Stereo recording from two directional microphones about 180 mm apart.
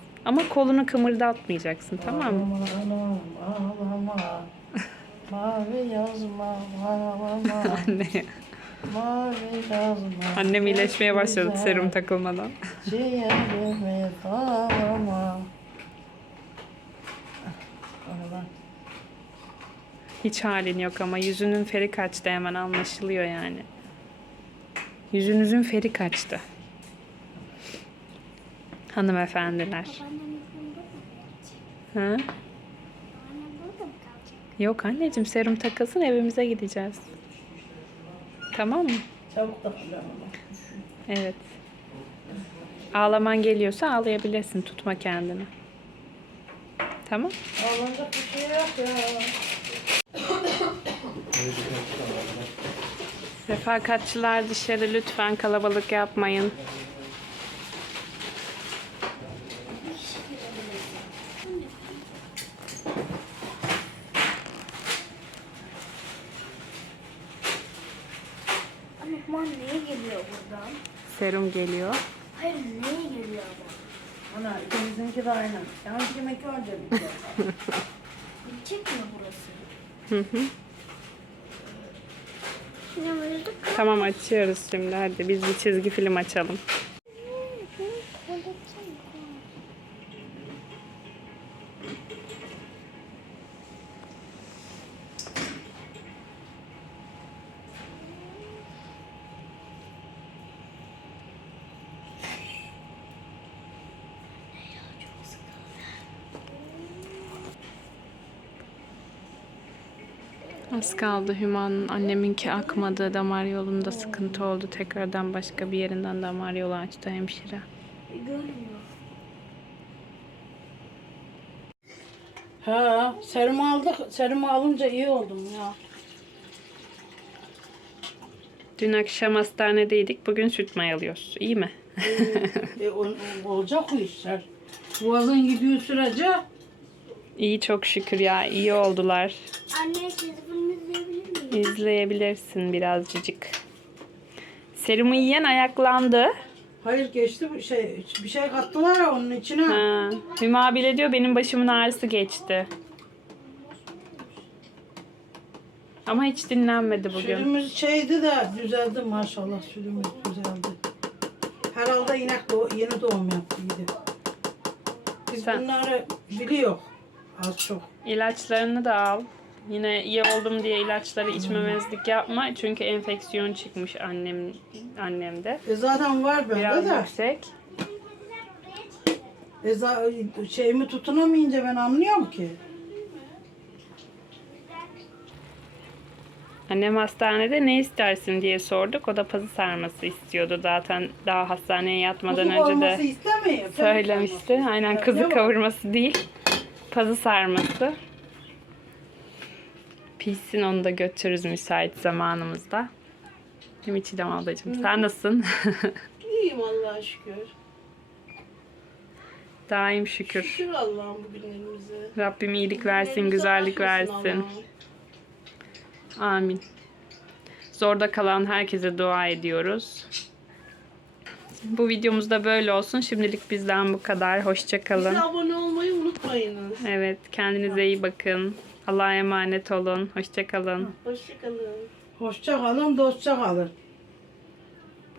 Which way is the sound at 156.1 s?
5° right (ahead or behind).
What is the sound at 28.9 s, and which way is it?
Speech, centre (ahead or behind).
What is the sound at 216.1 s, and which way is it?
Speech, 5° right (ahead or behind).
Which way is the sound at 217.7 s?
5° right (ahead or behind).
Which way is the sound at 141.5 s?
5° right (ahead or behind).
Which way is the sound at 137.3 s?
5° right (ahead or behind).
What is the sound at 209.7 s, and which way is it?
Speech, 5° right (ahead or behind).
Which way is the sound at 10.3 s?
5° left (ahead or behind).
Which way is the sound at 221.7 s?
5° right (ahead or behind).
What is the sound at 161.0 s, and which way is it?
Hammer, 20° right (ahead or behind).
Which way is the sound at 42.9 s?
Centre (ahead or behind).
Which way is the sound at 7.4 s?
Centre (ahead or behind).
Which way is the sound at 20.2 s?
Centre (ahead or behind).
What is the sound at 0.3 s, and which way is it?
Speech, centre (ahead or behind).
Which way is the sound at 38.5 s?
Centre (ahead or behind).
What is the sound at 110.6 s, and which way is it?
A woman's voice, 5° right (ahead or behind).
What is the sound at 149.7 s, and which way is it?
A woman's voice, 10° right (ahead or behind).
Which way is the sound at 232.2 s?
Centre (ahead or behind).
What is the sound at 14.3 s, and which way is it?
Speech, 15° right (ahead or behind).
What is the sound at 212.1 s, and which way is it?
Speech, 5° right (ahead or behind).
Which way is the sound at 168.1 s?
Centre (ahead or behind).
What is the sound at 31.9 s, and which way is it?
Speech, 10° left (ahead or behind).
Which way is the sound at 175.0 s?
5° right (ahead or behind).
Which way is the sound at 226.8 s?
5° right (ahead or behind).